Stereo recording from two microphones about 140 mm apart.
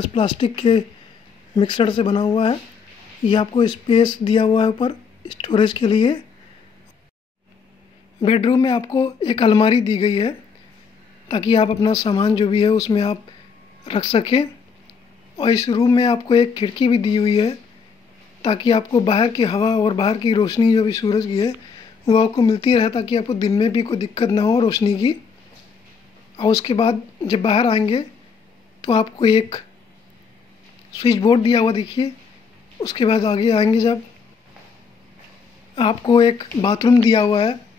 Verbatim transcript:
Plastic के mixer से बना हुआ है। ये आपको स्पेस दिया हुआ है ऊपर स्टोरेज के लिए। बेडरूम में आपको एक अलमारी दी गई है ताकि आप अपना सामान जो भी है उसमें आप रख सकें। और इस रूम में आपको एक खिड़की भी दी हुई है ताकि आपको बाहर की हवा और बाहर की रोशनी जो भी सूरज की है वो आपको मिलती रहे, ताकि आपको दिन में भी कोई दिक्कत ना हो रोशनी की। और उसके बाद जब बाहर आएंगे तो आपको एक स्विच बोर्ड दिया हुआ देखिए। उसके बाद आगे आएंगे जब आपको एक बाथरूम दिया हुआ है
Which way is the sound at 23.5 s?
30° left (ahead or behind).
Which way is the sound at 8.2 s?
40° left (ahead or behind).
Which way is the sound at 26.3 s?
35° left (ahead or behind).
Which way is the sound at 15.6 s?
30° left (ahead or behind).